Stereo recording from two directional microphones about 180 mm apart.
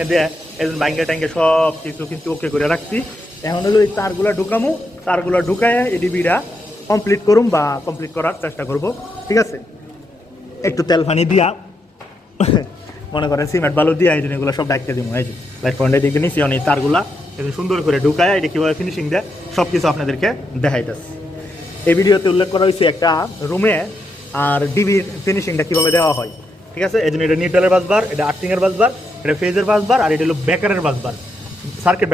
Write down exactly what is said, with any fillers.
এখন ব্যাঙ্গে ট্যাঙ্গে সব কিছু কিন্তু ওকে করে রাখছি। এখন হলো এই তারগুলা ঢুকামু, তারগুলা ঢুকায় এডিবিটা কমপ্লিট করুম বা কমপ্লিট করার চেষ্টা করব। ঠিক আছে, একটু তেল পানি দিয়া মনে করেন সিমেন্ট বালু দিয়া এই জন্য এগুলো সব ডাকতে দিব। এই যে লাইট পয়েন্টে দিকে নিচ্ছি, অনেক তারগুলা একদম সুন্দর করে ঢুকায় এটা কীভাবে ফিনিশিং দেয় সব কিছু আপনাদেরকে দেখাইতেছে। এই ভিডিওতে উল্লেখ করা হয়েছে একটা রুমে আর ডিবির ফিনিশিংটা কীভাবে দেওয়া হয়। ঠিক আছে, এই জন্য এটা নিউট্রালের বাসবার, এটা আর্থিংয়ের বাসবার, এটা ফেজের বাসবার, আর এটা হলো বেকারের বাসবার, সার্কিট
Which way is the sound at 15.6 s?
Centre (ahead or behind).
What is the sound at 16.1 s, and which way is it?
Speech, 10° left (ahead or behind).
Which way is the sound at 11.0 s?
35° left (ahead or behind).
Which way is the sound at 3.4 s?
20° left (ahead or behind).